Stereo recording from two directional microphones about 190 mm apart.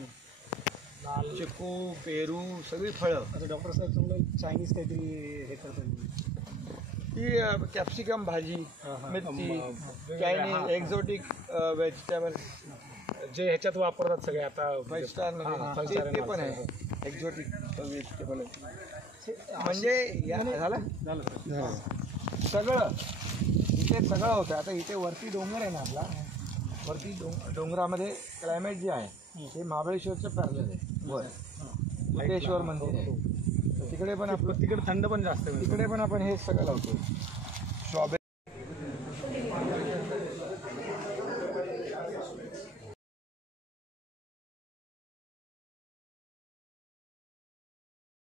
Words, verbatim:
चिकू पेरू सगळी फळं. आता डॉक्टर साहेब समजा चायनीज काहीतरी हे करतात ती कॅप्सिकम भाजी मिरची चायनीज एक्झॉटिक व्हेजिटेबल जे ह्याच्यात वापरतात सगळे आता ते पण आहे एक्झॉटिक व्हेजिटेबल म्हणजे झालं झालं सगळं इथे सगळं होतं. आता इथे वरती डोंगर आहे ना आपला वरती डोंग डोंगरामध्ये क्लायमेट जे आहे ते महाबळेश्वरचं पॅरलल आहे. वर मुक्तेश्वर मंदिर आहे तिकडे पण आपलं तिकडे थंड पण जास्त आहे तिकडे पण आपण हे सगळं लावतो. शॉबे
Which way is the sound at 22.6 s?
10° right (ahead or behind).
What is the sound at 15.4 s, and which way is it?
Speech, 30° right (ahead or behind).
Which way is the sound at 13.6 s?
35° right (ahead or behind).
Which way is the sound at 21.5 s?
70° right (ahead or behind).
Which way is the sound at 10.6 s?
10° right (ahead or behind).